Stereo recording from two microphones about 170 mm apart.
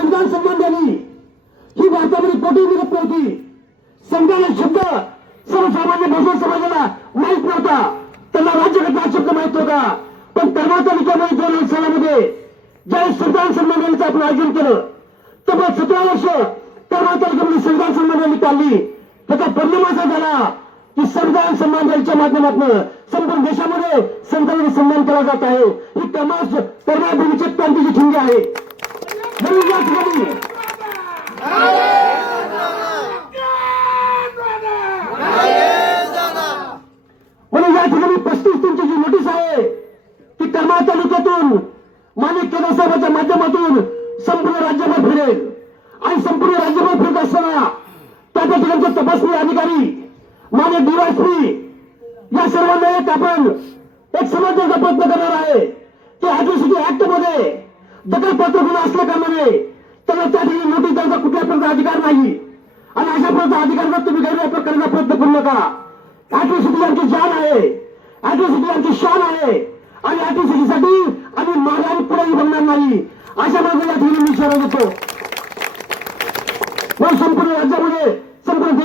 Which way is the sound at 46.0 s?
20° left (ahead or behind).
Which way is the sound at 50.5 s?
15° left (ahead or behind).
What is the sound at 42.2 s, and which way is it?
Speech, 15° left (ahead or behind).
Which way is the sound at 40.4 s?
20° left (ahead or behind).